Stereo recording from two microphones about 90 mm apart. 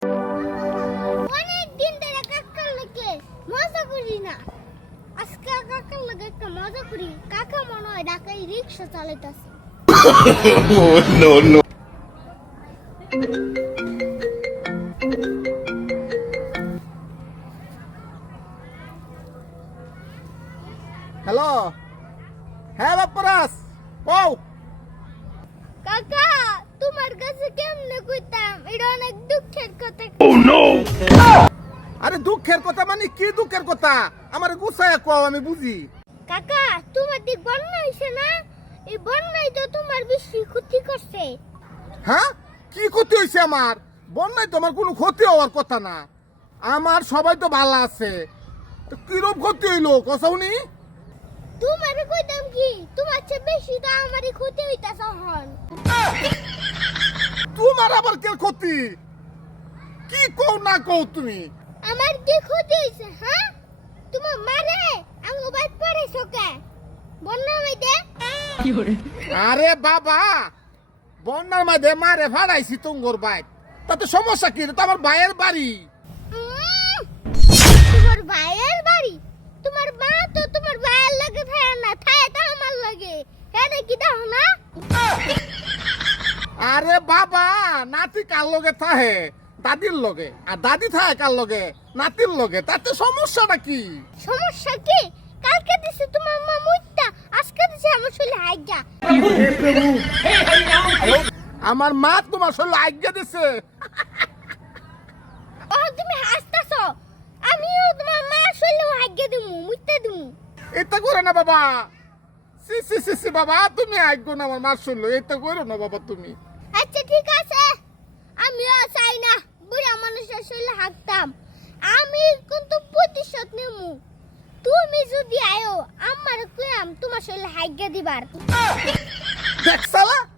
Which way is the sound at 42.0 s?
40° left (ahead or behind).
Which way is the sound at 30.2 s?
Centre (ahead or behind).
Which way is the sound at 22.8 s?
30° left (ahead or behind).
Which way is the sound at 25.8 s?
30° left (ahead or behind).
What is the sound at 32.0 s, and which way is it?
Speech, 40° left (ahead or behind).